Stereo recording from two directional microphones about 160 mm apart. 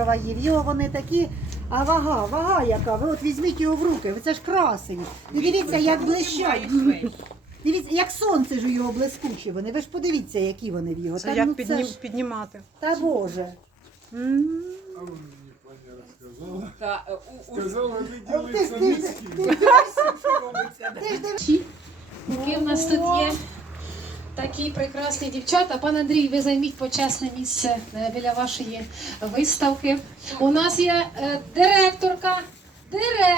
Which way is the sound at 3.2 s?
30° right (ahead or behind).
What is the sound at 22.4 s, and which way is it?
Speech, 5° right (ahead or behind).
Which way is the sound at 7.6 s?
35° right (ahead or behind).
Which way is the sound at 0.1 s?
15° right (ahead or behind).